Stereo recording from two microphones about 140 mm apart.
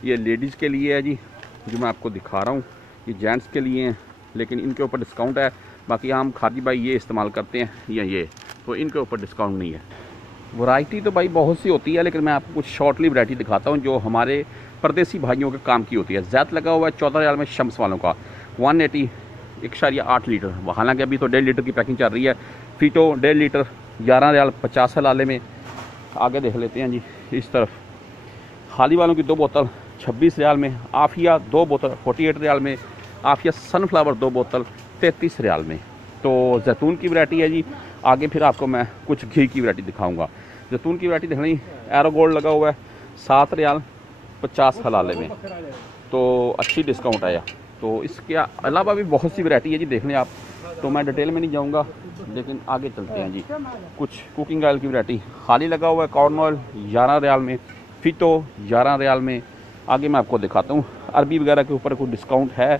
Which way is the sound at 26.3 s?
10° left (ahead or behind).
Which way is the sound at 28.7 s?
5° left (ahead or behind).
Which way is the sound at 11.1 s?
20° left (ahead or behind).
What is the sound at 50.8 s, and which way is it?
A man's voice, 15° left (ahead or behind).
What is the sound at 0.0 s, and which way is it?
Speech, 5° left (ahead or behind).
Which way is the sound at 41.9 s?
Centre (ahead or behind).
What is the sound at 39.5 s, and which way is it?
A man's voice, 5° right (ahead or behind).